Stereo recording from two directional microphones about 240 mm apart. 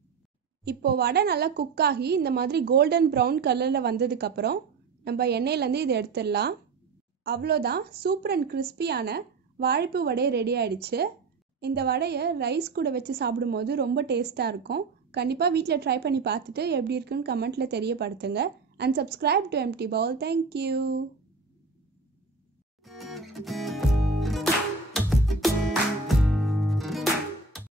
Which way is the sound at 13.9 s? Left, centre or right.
Right.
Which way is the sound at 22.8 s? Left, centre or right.
Centre.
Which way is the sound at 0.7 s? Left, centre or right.
Right.